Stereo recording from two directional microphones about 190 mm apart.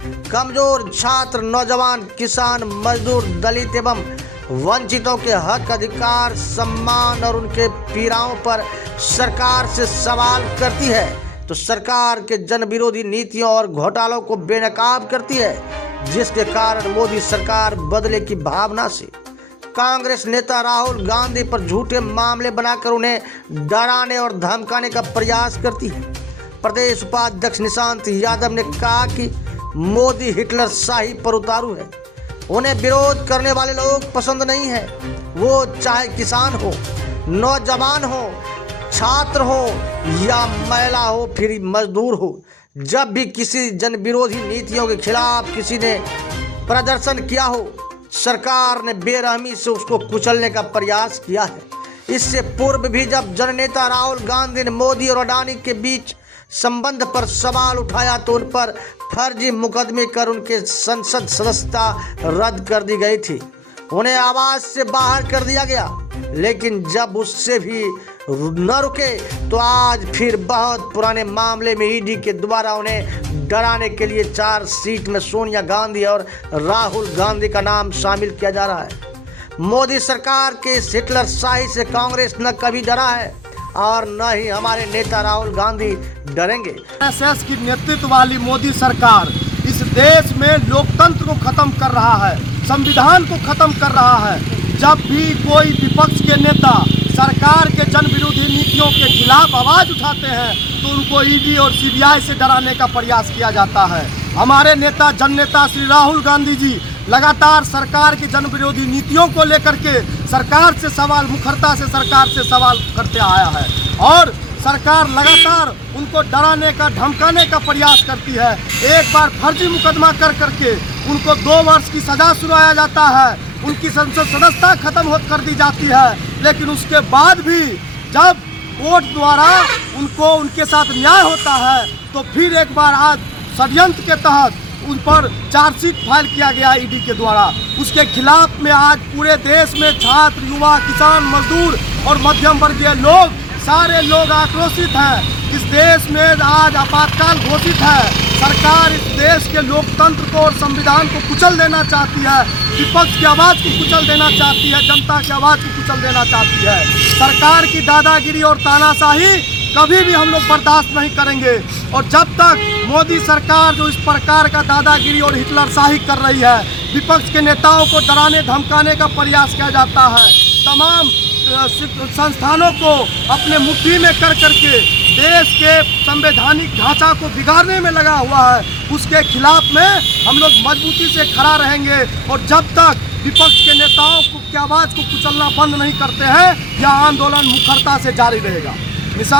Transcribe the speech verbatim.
कमजोर, छात्र, नौजवान, किसान, मजदूर, दलित एवं वंचितों के हक, अधिकार, सम्मान और उनके पीड़ाओं पर सरकार से सवाल करती है तो सरकार के जन विरोधी नीतियों और घोटालों को बेनकाब करती है, जिसके कारण मोदी सरकार बदले की भावना से कांग्रेस नेता राहुल गांधी पर झूठे मामले बनाकर उन्हें डराने और धमकाने का प्रयास करती है। प्रदेश उपाध्यक्ष निशांत यादव ने कहा कि मोदी हिटलर शाही पर उतारू है, उन्हें विरोध करने वाले लोग पसंद नहीं है, वो चाहे किसान हो, नौजवान हो, छात्र हो या महिला हो, फिर मजदूर हो। जब भी किसी जन विरोधी नीतियों के खिलाफ किसी ने प्रदर्शन किया हो, सरकार ने बेरहमी से उसको कुचलने का प्रयास किया है। इससे पूर्व भी जब जननेता राहुल गांधी ने मोदी और अडानी के बीच संबंध पर सवाल उठाया तो उन पर फर्जी मुकदमे कर उनके संसद सदस्यता रद्द कर दी गई थी, उन्हें आवाज से बाहर कर दिया गया। लेकिन जब उससे भी न रुके तो आज फिर बहुत पुराने मामले में ईडी के द्वारा उन्हें डराने के लिए चार सीट में सोनिया गांधी और राहुल गांधी का नाम शामिल किया जा रहा है। मोदी सरकार के इस हिटलर शाही से कांग्रेस न कभी डरा है और न ही हमारे नेता राहुल गांधी डरेंगे। आरएसएस की नेतृत्व वाली मोदी सरकार इस देश में लोकतंत्र को खत्म कर रहा है, संविधान को खत्म कर रहा है। जब भी कोई विपक्ष के नेता सरकार के जन विरोधी नीतियों के खिलाफ आवाज उठाते हैं तो उनको ईडी और सीबीआई से डराने का प्रयास किया जाता है। हमारे नेता जननेता श्री राहुल गांधी जी लगातार सरकार की जन विरोधी नीतियों को लेकर के सरकार से सवाल मुखरता से सरकार से सवाल करते आया है और सरकार लगातार उनको डराने का धमकाने का प्रयास करती है। एक बार फर्जी मुकदमा कर करके उनको दो वर्ष की सजा सुनाया जाता है, उनकी संसद सदस्यता खत्म हो कर दी जाती है। लेकिन उसके बाद भी जब कोर्ट द्वारा उनको उनके साथ न्याय होता है तो फिर एक बार आज षड्यंत्र के तहत उन पर चार्जशीट फाइल किया गया ईडी के द्वारा। उसके खिलाफ में आज पूरे देश में छात्र, युवा, किसान, मजदूर और मध्यम वर्गीय लोग सारे लोग आक्रोशित हैं। इस देश में आज आपातकाल घोषित है। सरकार इस देश के लोकतंत्र को और संविधान को कुचल देना चाहती है, विपक्ष की आवाज़ को कुचल देना चाहती है, जनता की आवाज़ को कुचल देना चाहती है। सरकार की दादागिरी और तानाशाही कभी भी हम लोग बर्दाश्त नहीं करेंगे और जब तक मोदी सरकार जो इस प्रकार का दादागिरी और हिटलरशाही कर रही है, विपक्ष के नेताओं को डराने धमकाने का प्रयास किया जाता है, तमाम संस्थानों को अपने मुट्ठी में कर करके देश के संवैधानिक ढांचा को बिगाड़ने में लगा हुआ है, उसके खिलाफ में हम लोग मजबूती से खड़ा रहेंगे। और जब तक विपक्ष के नेताओं को की आवाज़ को कुचलना बंद नहीं करते हैं, यह आंदोलन मुखरता से जारी रहेगा।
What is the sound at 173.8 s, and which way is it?
Speech, 25° left (ahead or behind).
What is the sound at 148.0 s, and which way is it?
Speech, 55° left (ahead or behind).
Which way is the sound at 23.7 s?
15° left (ahead or behind).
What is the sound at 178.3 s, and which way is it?
Speech, 15° left (ahead or behind).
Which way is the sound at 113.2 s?
10° left (ahead or behind).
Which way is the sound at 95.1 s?
25° left (ahead or behind).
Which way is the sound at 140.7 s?
10° left (ahead or behind).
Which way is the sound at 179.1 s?
30° left (ahead or behind).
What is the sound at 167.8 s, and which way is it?
Speech, 10° left (ahead or behind).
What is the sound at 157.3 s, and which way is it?
Speech, 25° left (ahead or behind).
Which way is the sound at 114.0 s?
25° left (ahead or behind).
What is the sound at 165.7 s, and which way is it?
Speech, 30° left (ahead or behind).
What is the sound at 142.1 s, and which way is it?
Speech, 25° left (ahead or behind).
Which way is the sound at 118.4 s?
20° left (ahead or behind).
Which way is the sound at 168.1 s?
30° left (ahead or behind).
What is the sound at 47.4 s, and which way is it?
Speech, 15° left (ahead or behind).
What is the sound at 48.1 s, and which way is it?
Music, 10° left (ahead or behind).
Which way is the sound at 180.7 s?
25° left (ahead or behind).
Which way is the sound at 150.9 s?
25° left (ahead or behind).